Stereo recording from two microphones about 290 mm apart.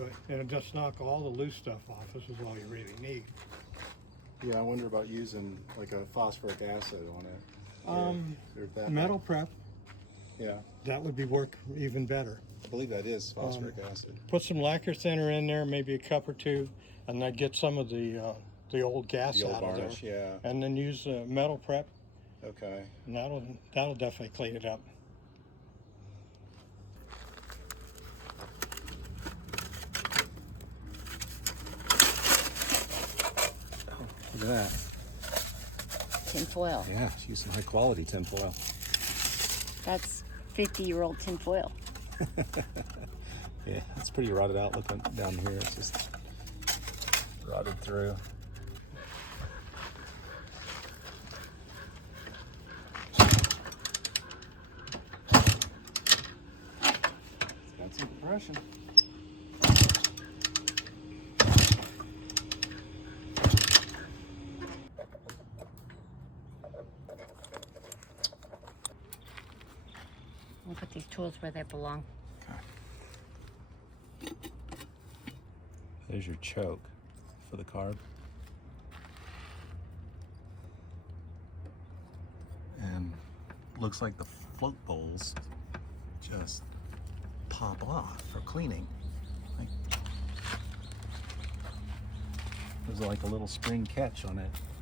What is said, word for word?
And just knock all the loose stuff off. This is all you really need. Yeah, I wonder about using like a phosphoric acid on it. Um, or, or that metal way. Prep. Yeah. That would be work even better. I believe that is phosphoric um, acid. Put some lacquer thinner in there, maybe a cup or two, and then get some of the uh, the old gas the old out varnish, of there. Yeah. And then use uh, metal prep. Okay. And that'll that'll definitely clean it up. Look at that. Tinfoil. Yeah, use some high quality tinfoil. That's fifty year old tinfoil. Yeah, it's pretty rotted out looking down here. It's just rotted through. It's got some compression. We'll put these tools where they belong. Okay. There's your choke for the carb. And looks like the float bowls just pop off for cleaning. Like, there's like a little spring catch on it.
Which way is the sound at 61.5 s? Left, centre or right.
Centre.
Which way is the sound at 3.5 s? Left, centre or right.
Centre.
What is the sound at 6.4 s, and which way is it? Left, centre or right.
Speech, right.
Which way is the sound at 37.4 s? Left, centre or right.
Right.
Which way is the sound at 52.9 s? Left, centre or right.
Centre.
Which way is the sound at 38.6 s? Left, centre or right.
Centre.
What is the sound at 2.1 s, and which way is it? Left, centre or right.
Speech, right.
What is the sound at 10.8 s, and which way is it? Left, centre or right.
Speech, centre.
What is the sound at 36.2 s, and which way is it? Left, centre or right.
Speech, centre.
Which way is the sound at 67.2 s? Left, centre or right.
Centre.